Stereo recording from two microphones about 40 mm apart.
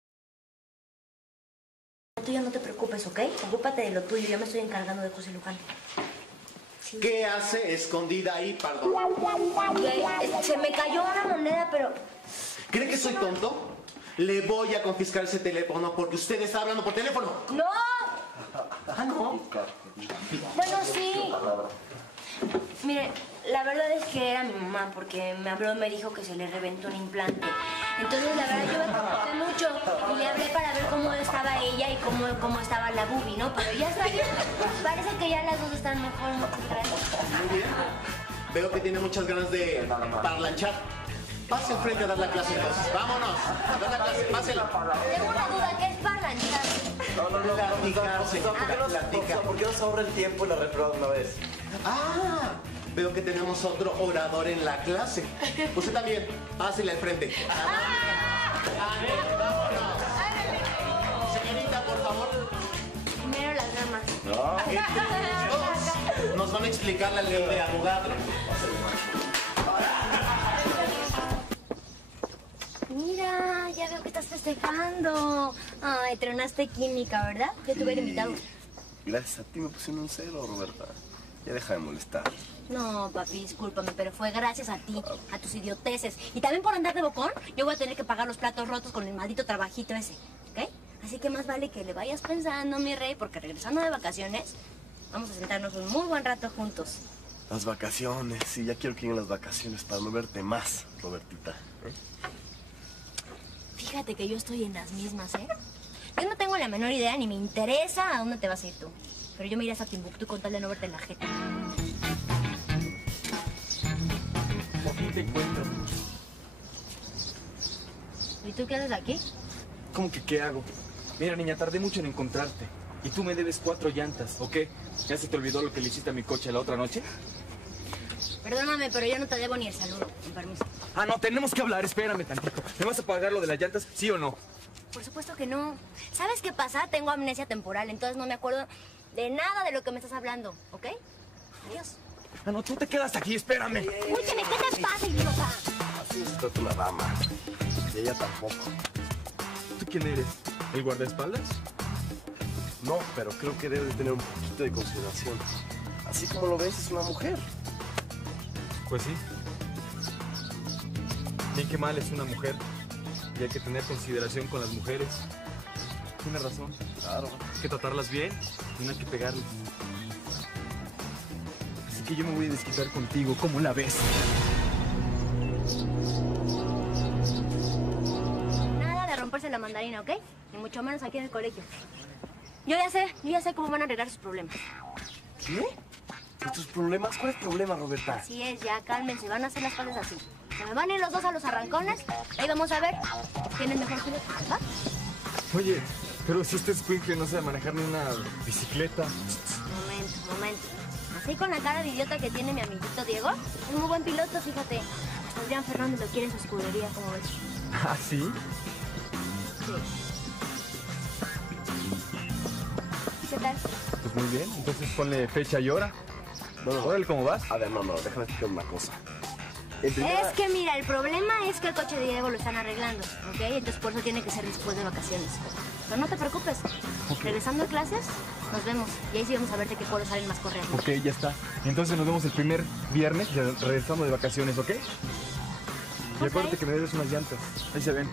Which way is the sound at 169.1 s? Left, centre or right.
Centre.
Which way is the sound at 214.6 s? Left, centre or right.
Centre.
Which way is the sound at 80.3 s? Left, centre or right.
Left.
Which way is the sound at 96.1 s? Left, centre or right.
Centre.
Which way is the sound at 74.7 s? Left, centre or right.
Right.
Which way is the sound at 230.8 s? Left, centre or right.
Centre.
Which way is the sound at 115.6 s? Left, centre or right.
Right.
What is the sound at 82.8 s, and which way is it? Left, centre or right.
Speech, right.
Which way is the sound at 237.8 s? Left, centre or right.
Right.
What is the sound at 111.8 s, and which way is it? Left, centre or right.
Music, centre.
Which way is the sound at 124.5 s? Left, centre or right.
Right.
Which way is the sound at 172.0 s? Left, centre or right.
Centre.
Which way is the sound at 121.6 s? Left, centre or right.
Right.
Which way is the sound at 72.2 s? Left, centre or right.
Right.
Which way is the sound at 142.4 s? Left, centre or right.
Centre.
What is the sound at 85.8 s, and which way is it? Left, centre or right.
Speech, centre.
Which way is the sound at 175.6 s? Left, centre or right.
Left.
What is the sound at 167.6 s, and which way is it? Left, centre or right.
A woman's voice, centre.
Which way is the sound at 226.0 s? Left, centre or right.
Centre.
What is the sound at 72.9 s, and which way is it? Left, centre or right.
A child's voice, right.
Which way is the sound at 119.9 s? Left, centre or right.
Right.